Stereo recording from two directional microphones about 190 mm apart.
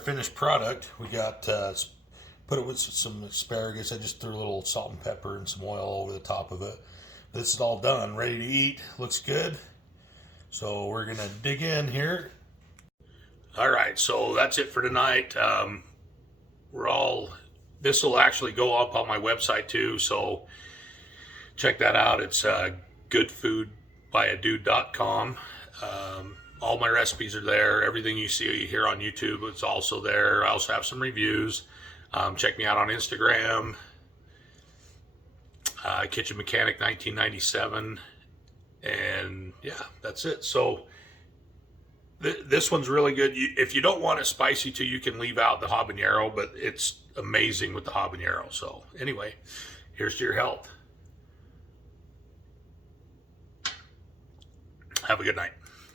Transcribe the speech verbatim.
Finished product, we got uh, put it with some asparagus. I just threw a little salt and pepper and some oil over the top of it. This is all done, ready to eat. Looks good. So we're gonna dig in here. All right, so that's it for tonight. Um, we're all, this will actually go up on my website too, so check that out. It's uh, good food by a dude dot com. Um, all my recipes are there. Everything you see here on YouTube is also there. I also have some reviews. Um, check me out on Instagram, uh, Kitchen Mechanic nineteen ninety-seven, and yeah, that's it. So th this one's really good. You, if you don't want it spicy too, you can leave out the habanero, but it's amazing with the habanero. So anyway, here's to your health. Have a good night.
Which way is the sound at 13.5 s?
5° left (ahead or behind).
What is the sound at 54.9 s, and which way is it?
Tick-tock, 5° left (ahead or behind).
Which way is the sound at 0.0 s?
Centre (ahead or behind).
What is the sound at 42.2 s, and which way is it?
A man's voice, centre (ahead or behind).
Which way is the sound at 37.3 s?
5° left (ahead or behind).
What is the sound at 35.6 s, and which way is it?
Speech, 5° left (ahead or behind).